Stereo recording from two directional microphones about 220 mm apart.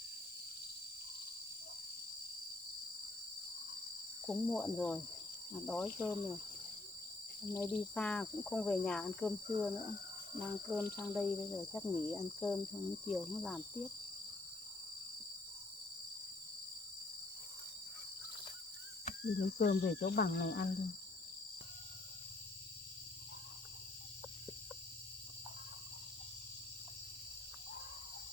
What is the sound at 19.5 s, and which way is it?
Speech, 45° left (ahead or behind).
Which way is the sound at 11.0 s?
Centre (ahead or behind).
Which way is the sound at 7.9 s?
5° left (ahead or behind).